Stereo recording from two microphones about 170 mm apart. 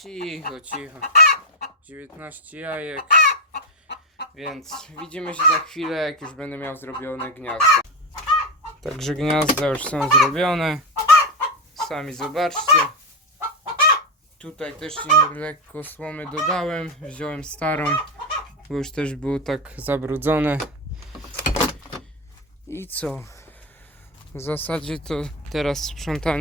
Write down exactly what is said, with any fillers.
Cicho, cicho. dziewiętnaście jajek. Więc widzimy się za chwilę, jak już będę miał zrobione gniazda. Także gniazda już są zrobione. Sami zobaczcie. Tutaj też im lekko słomy dodałem. Wziąłem starą, bo już też było tak zabrudzone. I co? W zasadzie to teraz sprzątanie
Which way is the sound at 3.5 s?
75° left (ahead or behind).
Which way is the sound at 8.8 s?
Centre (ahead or behind).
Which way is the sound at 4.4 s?
Centre (ahead or behind).